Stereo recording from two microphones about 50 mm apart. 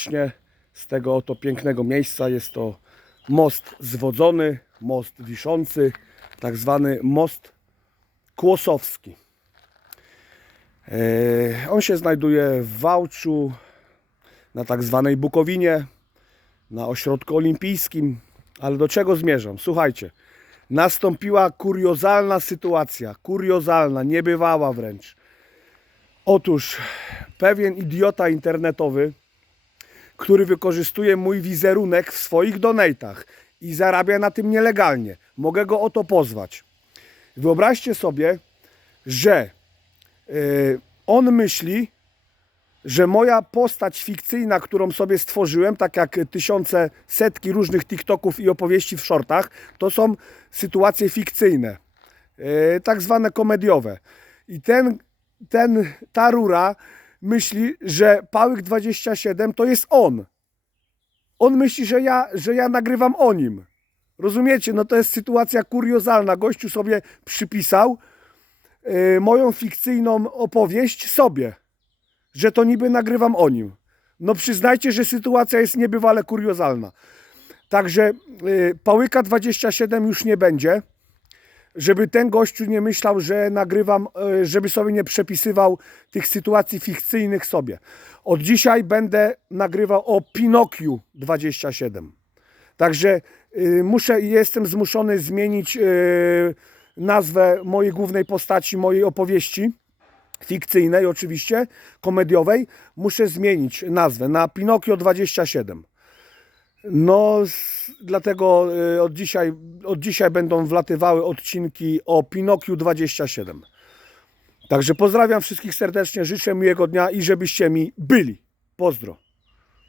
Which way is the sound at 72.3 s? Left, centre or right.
Centre.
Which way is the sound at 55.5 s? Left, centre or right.
Centre.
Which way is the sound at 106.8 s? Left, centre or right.
Right.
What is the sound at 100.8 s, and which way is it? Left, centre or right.
Speech, right.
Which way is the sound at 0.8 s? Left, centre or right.
Centre.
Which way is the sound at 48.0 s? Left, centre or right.
Centre.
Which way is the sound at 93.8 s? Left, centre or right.
Right.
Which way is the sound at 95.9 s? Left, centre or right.
Right.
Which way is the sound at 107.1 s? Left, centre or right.
Right.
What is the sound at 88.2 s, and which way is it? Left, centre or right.
Speech, right.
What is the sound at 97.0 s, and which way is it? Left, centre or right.
Speech, right.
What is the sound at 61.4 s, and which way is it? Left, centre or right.
Speech, centre.